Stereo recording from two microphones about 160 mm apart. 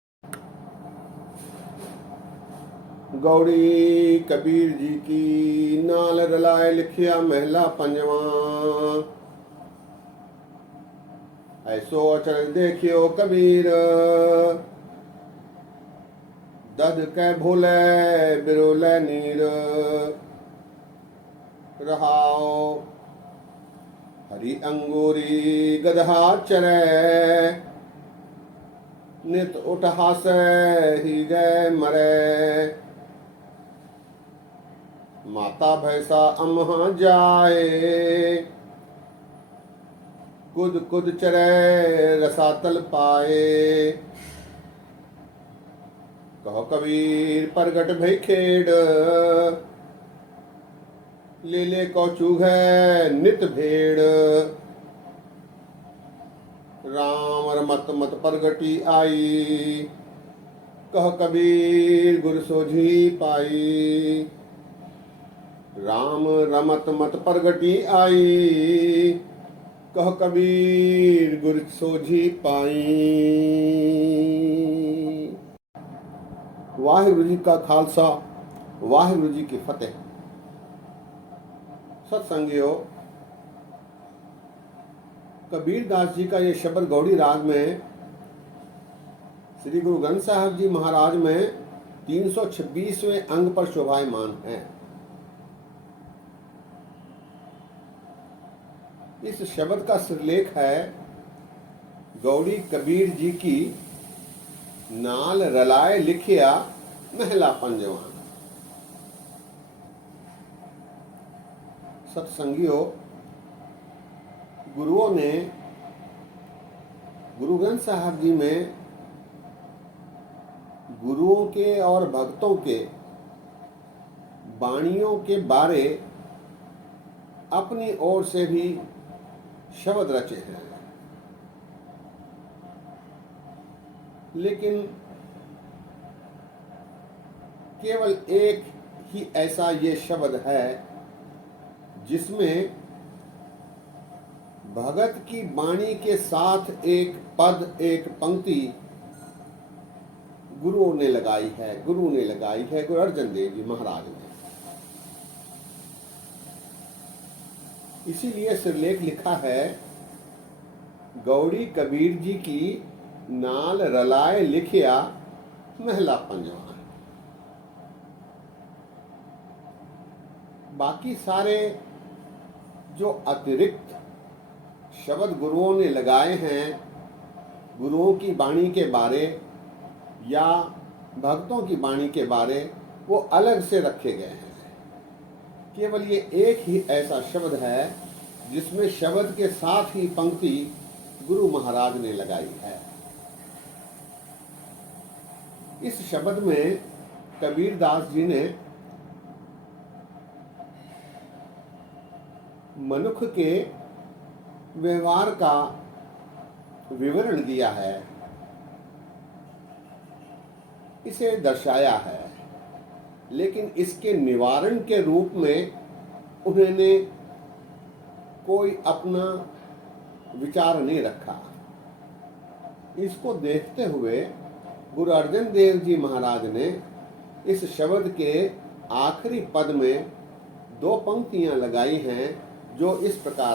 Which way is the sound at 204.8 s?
45° right (ahead or behind).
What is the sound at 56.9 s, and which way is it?
Mantra, 45° right (ahead or behind).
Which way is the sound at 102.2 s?
45° right (ahead or behind).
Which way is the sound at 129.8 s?
45° right (ahead or behind).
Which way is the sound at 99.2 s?
45° right (ahead or behind).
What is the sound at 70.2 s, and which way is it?
Speech, 45° right (ahead or behind).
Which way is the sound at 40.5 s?
45° right (ahead or behind).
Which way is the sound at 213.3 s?
45° right (ahead or behind).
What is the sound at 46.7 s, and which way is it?
Mantra, 45° right (ahead or behind).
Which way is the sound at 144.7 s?
45° right (ahead or behind).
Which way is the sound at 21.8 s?
45° right (ahead or behind).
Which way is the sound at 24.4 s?
45° right (ahead or behind).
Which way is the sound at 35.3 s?
45° right (ahead or behind).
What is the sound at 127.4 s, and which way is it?
Speech, 45° right (ahead or behind).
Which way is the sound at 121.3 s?
45° right (ahead or behind).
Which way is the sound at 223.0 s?
40° right (ahead or behind).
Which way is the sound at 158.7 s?
45° right (ahead or behind).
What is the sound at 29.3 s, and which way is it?
Speech, 45° right (ahead or behind).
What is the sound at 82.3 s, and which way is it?
Speech, 45° right (ahead or behind).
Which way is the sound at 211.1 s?
45° right (ahead or behind).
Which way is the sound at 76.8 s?
45° right (ahead or behind).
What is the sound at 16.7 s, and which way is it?
Mantra, 45° right (ahead or behind).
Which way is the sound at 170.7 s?
40° right (ahead or behind).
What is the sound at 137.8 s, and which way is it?
Speech, 45° right (ahead or behind).